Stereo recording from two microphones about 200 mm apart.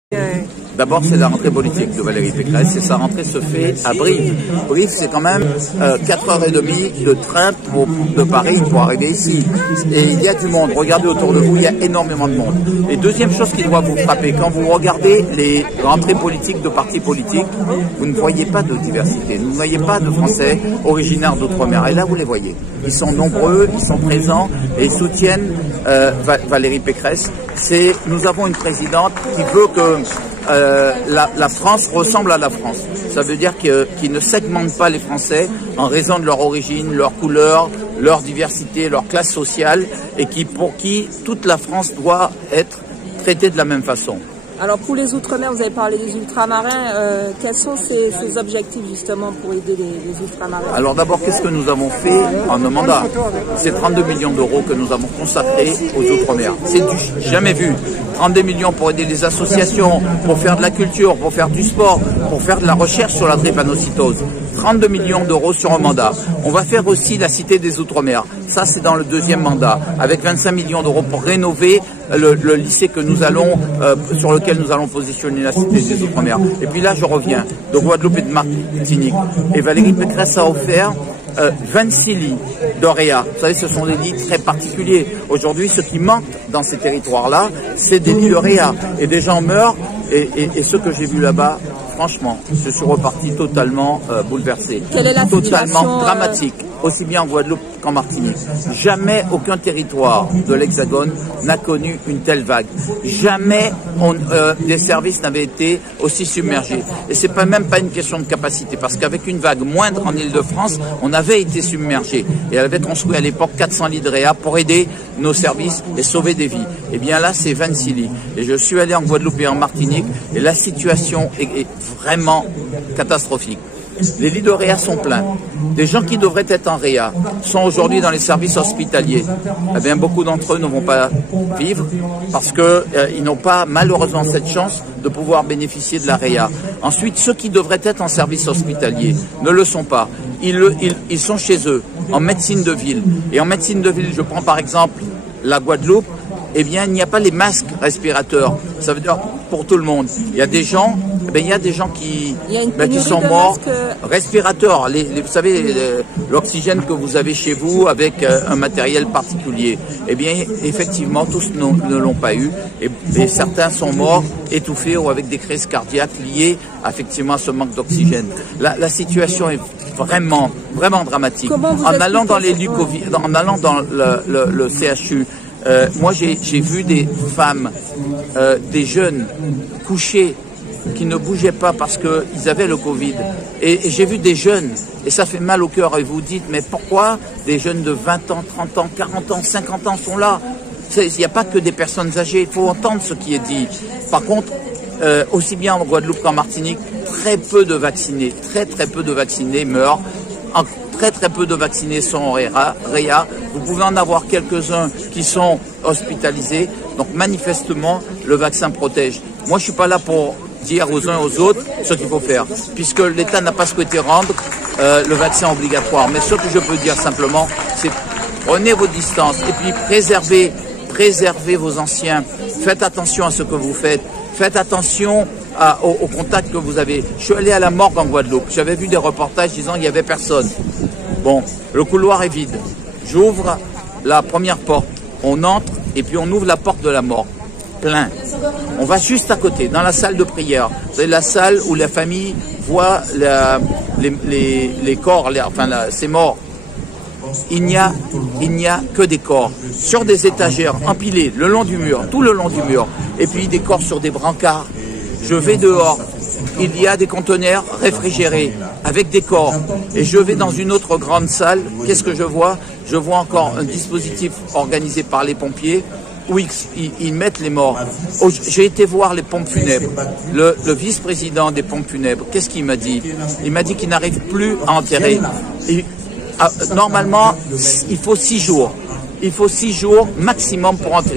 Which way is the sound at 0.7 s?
10° left (ahead or behind).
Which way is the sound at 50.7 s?
10° left (ahead or behind).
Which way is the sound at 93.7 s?
10° left (ahead or behind).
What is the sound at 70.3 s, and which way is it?
A man's voice, 10° left (ahead or behind).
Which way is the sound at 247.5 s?
5° left (ahead or behind).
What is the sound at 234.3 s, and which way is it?
A man's voice, 5° left (ahead or behind).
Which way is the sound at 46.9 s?
25° right (ahead or behind).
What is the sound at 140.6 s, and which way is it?
A man's voice, 5° left (ahead or behind).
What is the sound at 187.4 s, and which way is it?
A man's voice, 5° left (ahead or behind).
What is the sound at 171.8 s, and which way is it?
A man's voice, 5° left (ahead or behind).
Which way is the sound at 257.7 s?
5° left (ahead or behind).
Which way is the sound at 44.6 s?
25° right (ahead or behind).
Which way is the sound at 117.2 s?
5° left (ahead or behind).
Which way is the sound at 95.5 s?
10° left (ahead or behind).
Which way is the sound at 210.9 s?
Centre (ahead or behind).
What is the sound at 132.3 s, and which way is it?
A man's voice, 10° left (ahead or behind).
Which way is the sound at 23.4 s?
15° left (ahead or behind).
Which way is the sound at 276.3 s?
5° left (ahead or behind).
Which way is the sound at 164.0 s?
5° left (ahead or behind).